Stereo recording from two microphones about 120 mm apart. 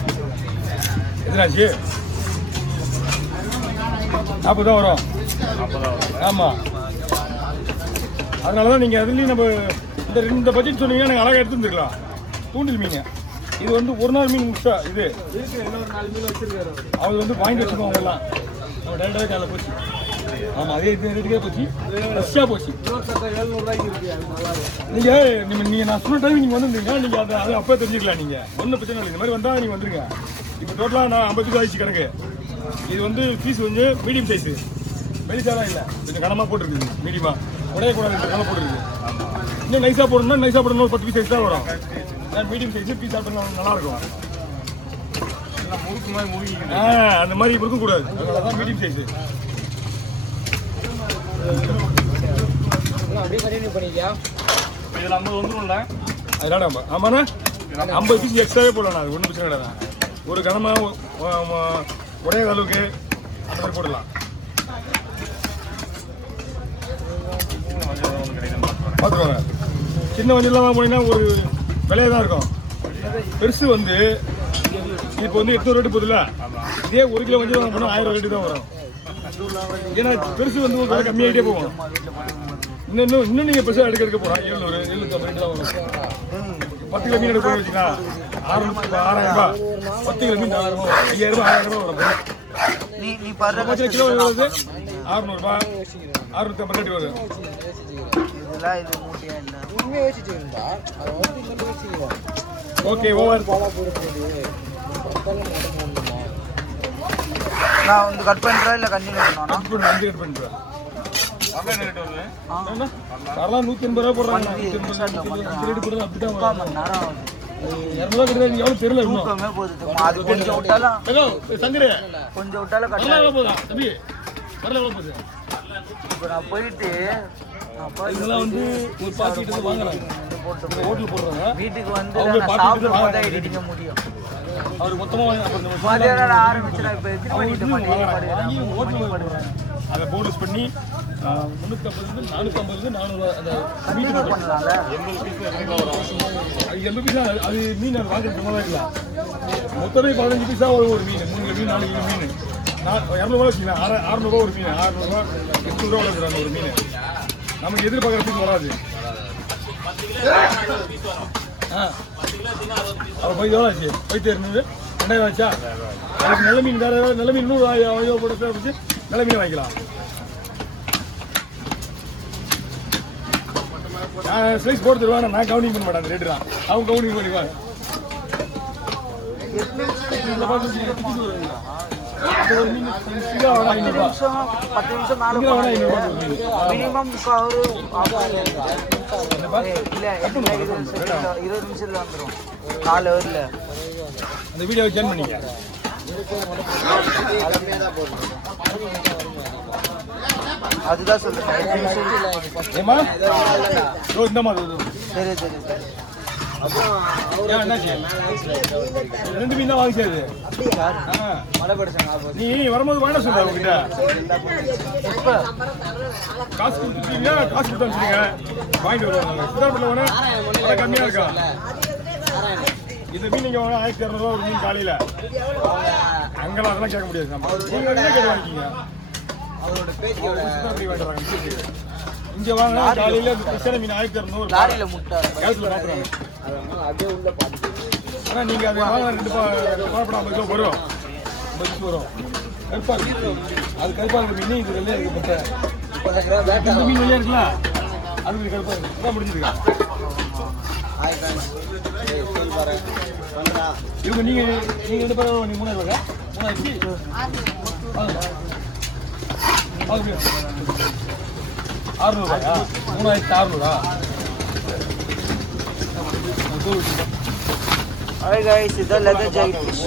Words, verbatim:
எத்தனாச்சு நாற்பது தான் வரும். ஆமாம், அதனால தான் நீங்கள் அதுலேயும் நம்ம இந்த ரெண்டு பட்ஜெட் சொன்னீங்கன்னா நாங்கள் அழகாக எடுத்துருந்துருக்கலாம். தூண்டில் மீன் இது வந்து ஒரு நாள் மீன் முடிச்சா இது அவங்க வந்து வாங்கி வச்சுக்கோங்க எல்லாம் நம்ம டேரக்டாக காலையில் போச்சு. ஆமாம், அதே ரேட்டுக்கே போச்சு, ஃப்ரெஷ்ஷாக போச்சு. நீங்கள் நீங்கள் நீங்கள் நான் சொன்ன டைம் நீங்கள் வந்துருந்தீங்க, நீங்கள் அதை அதை அப்போ தெரிஞ்சுக்கலாம். நீங்கள் ஒன்றும் பிரச்சனை இல்லை, இந்த மாதிரி வந்தால் நீங்கள் வந்துருங்க. இப்போ டோட்டலாக நான் ஐம்பது ரூபா ஆயிடுச்சு கணக்கு. இது வந்து பீஸ் வந்து மீடியம் சைஸு, மெலிசாலாம் இல்லை, கொஞ்சம் கனமாக போட்டுருக்குது. மீடியமாக உடையக்கூடாது கனமாக போட்டுருக்கு. இன்னும் நைஸாக போடணும்னா நைஸாக போடணும், ஒரு பத்து பீஸ் சைஸ் தான் வரும். மீடியம் சைஸு பீஸ் சாப்பிட்டா நல்லாயிருக்கும். ஆ அந்த மாதிரி இப்போ இருக்கக்கூடாது, அதனால தான் மீடியம் சைஸு. இதில் ஐம்பது வந்துடும்ல, அதனால ஆமாம் ஆமாண்ணா ஐம்பது பீஸ் எக்ஸ்ட்ராவே போடலாம். அது ஒன்றும் பிரச்சனை கிடையாது. ஒரு கனமாக உடைய அளவுக்கு அந்த மாதிரி போடலாம். பார்த்துக்கோங்க, சின்ன வஞ்சல்லாம் போனீங்கன்னா ஒரு விலையாக தான் இருக்கும். பெருசு வந்து இப்போ வந்து எட்நூறு ரேட்டு போதில்ல, இதே ஒரு கிலோ வஞ்சல் வாங்க போனால் ஆயிரம் ரேட்டு தான் வரும். ஏன்னா பெருசு வந்து ஒரு விலை கம்மியாகிட்டே போகும். இன்னும் இன்னும் இன்னும் நீங்கள் பெருசாக எடுக்க எடுக்க போகிறோம் எழுநூறு எழுநூற்றம்பது ரேட்டு தான் வரும். பத்து கிலோ மீன் எடுக்க போய் வச்சுக்கா ஆறுநூத்தி ஆறாயிரம் ரூபாய், பத்து கிலோ மீன் ஆயிரம் ரூபாய், ஐயாயிரம் ரூபாய் ஆயிரம் ரூபாய் வரும். கிலோ வருது அறுநூறுபா அறுநூத்தி ஐம்பது ரேட்டு வருது. ஓகே ஓவர் நான் வந்து கட் பண்றேன் இல்ல கண்டினியூ பண்ணனுமா? கட் பண்ணு, அஞ்சு கட் பண்றேன். என்ன ரேட் வருது? என்ன சரலாம் நூத்தி எண்பது ரூபாய் போடுறாங்க. நூத்தி எண்பது ரேட் போடுறது அப்படி தான் வரும். நேரம் இருநூறு கிட்ட எவ்வளவு தெரியல இன்னும். கம்மே போகுது. அது கொஞ்சம் விட்டால ஹலோ சங்கரே கொஞ்சம் விட்டால கட்டல போதா தம்பி வரல எவ்வளவு போகுது? இப்போ நான் போயிட்டு இதெல்லாம் வந்து ஒரு பாக்கெட் வந்து வாங்குறாங்க, ஹோட்டல் போடுறாங்க. வீட்டுக்கு வந்து நான் சாப்பிட்டு போதா எடிட்டிங்க முடியும். அவர் மொத்தமா மதியானம் ஆரம்பிச்சா இப்போ எத்தனை மணிக்கு வாங்கி ஹோட்டல் போடுறாங்க. அதை போனஸ் பண்ணி முன்னூத்தி ஐம்பது நானூத்தி ஐம்பது நானூறு அந்த வீட்டுக்கு பண்ணலாம்ல. எண்பது பீஸ் வரும். எண்பது பீஸ் அது மீன் அது வாங்குறது சும்மா தான் இருக்கலாம். மொத்தமே பதினஞ்சு பீஸா ஒரு ஒரு மீன், மூணு மீன் நாலு கிலோ மீன் நான் இரநூறுவா வச்சுக்கலாம். ஆறு அறுநூறுவா ஒரு மீன், ஆறுநூறுவா எட்நூறுவா வளர்க்குறாங்க ஒரு மீன். நமக்கு எதிர்பார்க்கறதுக்கு வராது. ஆ அவர் போய் எவ்வளோ ஆச்சு? போயிட்டு இருந்தது ரெண்டாயிரம் ஆச்சா? அதுக்கு நல்ல மீன் வேறு ஏதாவது நல்ல மீன் நூறு ஐயோ போட்டு வச்சு நல்ல மீன் வாங்கிக்கலாம். நான் ஸ்லைஸ் போட்டு தருவாங்க, நான் கவுனிங் பண்ண மாட்டேன். அந்த ரேட்டு தான் அவங்க கவுனிங் பண்ணிக்குவாங்க. பத்து நிமிஷம் இருபது நிமிஷத்துல வந்துடும். காலை வரல அந்த வீடியோ ஜாயின் பண்ணிக்க. அதுதான் சொல்றேன். இந்த மாதிரி சரி சரி சரி ரெண்டு மீன் தான் வாங்கி சேருது. நீ வரும்போது வாங்க சொல்ற உங்ககிட்ட காசு கொடுத்துட்டீங்க, காசு கொடுத்து அனுப்பிச்சிங்க வாங்கிட்டு வருவாங்க. சுதார் பண்ண உடனே கம்மியா இருக்கா? இந்த மீன் நீங்க ஆயிரத்தி இரநூறுவா ஒரு மீன் காலையில அங்கெல்லாம் அதெல்லாம் கேட்க முடியாது. நம்ம கேட்டு வாங்கிக்கிங்க. அவரோட பேச்சு வாங்கிட்டு இங்க வாங்க. காலையில பிரச்சனை மீன் ஆயிரத்தி இரநூறு லாரியில முட்டை மாத்துறாங்க. ஆனா நீங்க அதை வாங்க ரெண்டு பாப்படம் ஐம்பது கிலோ வரும், ஐம்பது கிலோ வரும். கருப்பா அது கருப்பா இருக்க மீன் இது வெள்ளையா இருக்கு. முட்டை இந்த மீன் வெள்ளையா இருக்குல்ல, அது கருப்பா இருக்கு. முடிஞ்சிருக்கா இவங்க நீங்க நீங்க ரெண்டு பேரும் நீங்க மூணாயிரம் ரூபாய் மூணாயிரத்தி அறுநூறுவாயா? மூணாயிரத்தி அறுநூறா? Alright guys, it's the leather jellyfish.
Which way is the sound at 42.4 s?
50° left (ahead or behind).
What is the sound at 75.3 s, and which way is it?
Speech, 65° left (ahead or behind).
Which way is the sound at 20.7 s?
55° left (ahead or behind).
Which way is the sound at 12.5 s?
45° left (ahead or behind).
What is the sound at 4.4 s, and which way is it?
Speech, 45° left (ahead or behind).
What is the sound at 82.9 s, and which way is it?
Music, 50° left (ahead or behind).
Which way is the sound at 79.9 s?
60° left (ahead or behind).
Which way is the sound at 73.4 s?
50° left (ahead or behind).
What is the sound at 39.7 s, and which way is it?
A man's voice, 55° left (ahead or behind).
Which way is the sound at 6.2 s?
40° left (ahead or behind).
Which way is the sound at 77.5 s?
50° left (ahead or behind).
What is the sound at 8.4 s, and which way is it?
Speech, 55° left (ahead or behind).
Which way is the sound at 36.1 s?
60° left (ahead or behind).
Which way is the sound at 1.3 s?
60° left (ahead or behind).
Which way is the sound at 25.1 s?
60° left (ahead or behind).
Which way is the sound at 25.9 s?
25° left (ahead or behind).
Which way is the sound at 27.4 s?
60° left (ahead or behind).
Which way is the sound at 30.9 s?
60° left (ahead or behind).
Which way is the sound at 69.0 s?
50° left (ahead or behind).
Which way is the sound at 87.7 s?
45° left (ahead or behind).